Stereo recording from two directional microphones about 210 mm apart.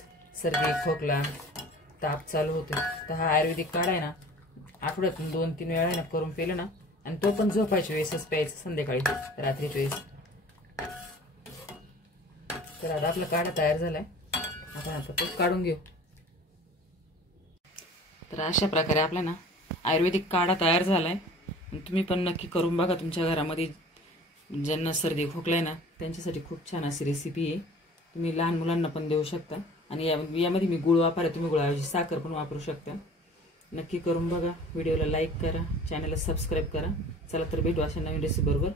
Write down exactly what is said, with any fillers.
सर्दी खोकला ताप चालू होतो तर हा आयुर्वेदिक काढा आहे ना आठवड्यातून दोन तीन वेळा ना करून पिलं ना आणि तो पण झोपायच्या वेळेसच प्यायचं संध्याकाळी रात्रीच्या वेळेस. तर आता आपला काढा तयार झालाय आपण आता तो काढून घेऊ. तर अशा प्रकारे आपला ना आयुर्वेदिक काढा तयार झालाय. तुम्ही पण नक्की करून बघा तुमच्या घरामध्ये. ज्यांना सर्दी खोकला आहे ना त्यांच्यासाठी खूप छान अशी रेसिपी आहे. तुम्ही लहान मुलांना पण देऊ शकता आणि यामध्ये मी गुळ वापरला, तुम्ही गुळाऐवजी साखर पण वापरू शकता. नक्की करून बघा. व्हिडिओला लाईक करा, चॅनलला सबस्क्राईब करा. चला तर भेटू अशा नवीन रेसिपी बरोबर.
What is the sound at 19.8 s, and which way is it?
Speech, 30° left (ahead or behind).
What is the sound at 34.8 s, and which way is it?
Speech, 35° left (ahead or behind).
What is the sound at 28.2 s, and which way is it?
Speech, 30° left (ahead or behind).